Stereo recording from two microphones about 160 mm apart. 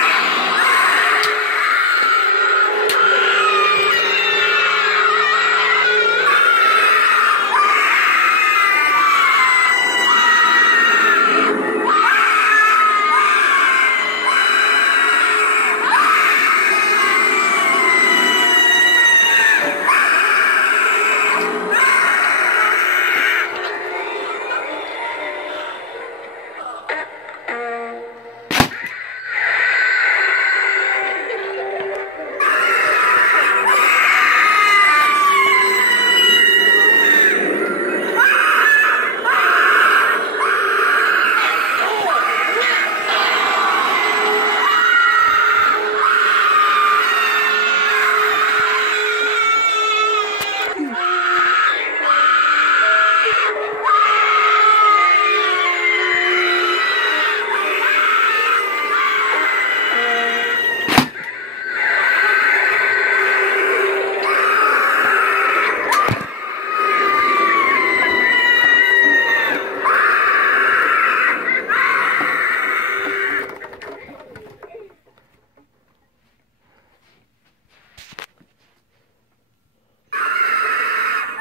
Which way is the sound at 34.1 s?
5° right (ahead or behind).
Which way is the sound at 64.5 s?
25° right (ahead or behind).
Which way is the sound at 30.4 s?
15° left (ahead or behind).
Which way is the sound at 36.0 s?
30° left (ahead or behind).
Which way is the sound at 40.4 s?
20° left (ahead or behind).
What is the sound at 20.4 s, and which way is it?
Music, 30° left (ahead or behind).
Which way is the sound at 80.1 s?
75° right (ahead or behind).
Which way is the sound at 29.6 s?
Centre (ahead or behind).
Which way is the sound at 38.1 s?
15° left (ahead or behind).